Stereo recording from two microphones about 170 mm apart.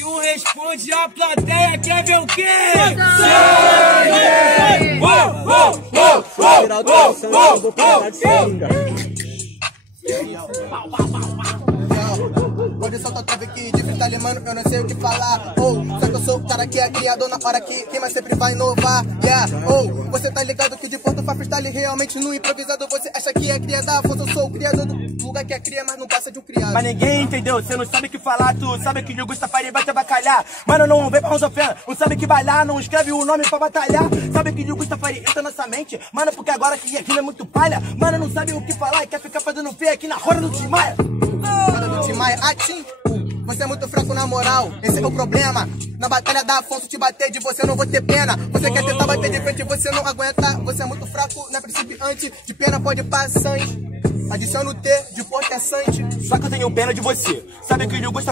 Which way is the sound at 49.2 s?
10° right (ahead or behind).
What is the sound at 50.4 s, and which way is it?
Music, 25° right (ahead or behind).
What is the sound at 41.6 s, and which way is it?
Music, 20° right (ahead or behind).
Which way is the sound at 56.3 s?
15° left (ahead or behind).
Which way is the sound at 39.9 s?
Centre (ahead or behind).